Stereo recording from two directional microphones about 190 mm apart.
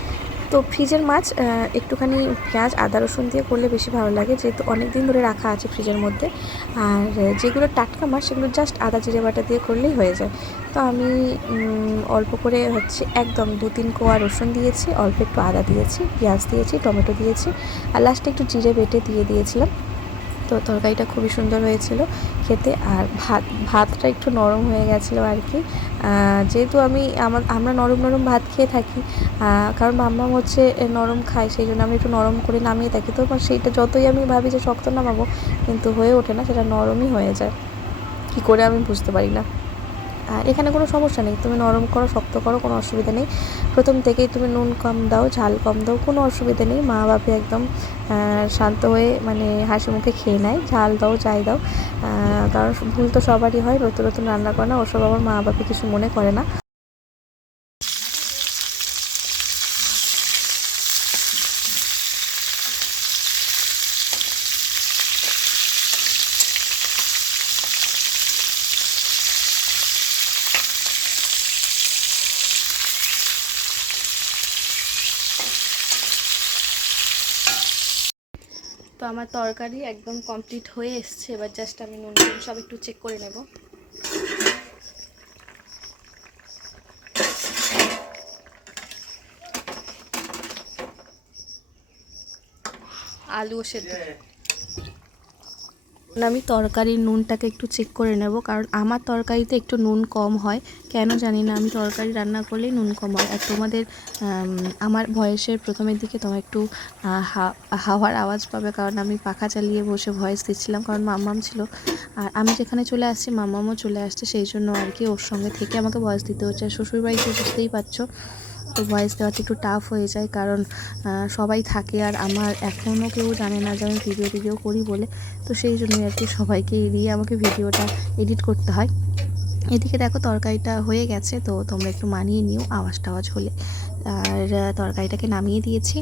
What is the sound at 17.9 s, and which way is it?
A woman's voice, 20° left (ahead or behind).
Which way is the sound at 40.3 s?
20° left (ahead or behind).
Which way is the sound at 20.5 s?
20° left (ahead or behind).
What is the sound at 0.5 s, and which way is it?
Speech, 15° left (ahead or behind).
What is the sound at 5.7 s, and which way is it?
A woman's voice, 25° left (ahead or behind).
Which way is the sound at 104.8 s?
20° left (ahead or behind).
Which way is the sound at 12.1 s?
20° left (ahead or behind).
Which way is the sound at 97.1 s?
10° left (ahead or behind).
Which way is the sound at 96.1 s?
15° left (ahead or behind).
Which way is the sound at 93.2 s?
5° right (ahead or behind).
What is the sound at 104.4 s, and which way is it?
Speech, 5° left (ahead or behind).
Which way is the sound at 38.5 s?
20° left (ahead or behind).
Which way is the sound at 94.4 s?
45° left (ahead or behind).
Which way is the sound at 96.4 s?
30° left (ahead or behind).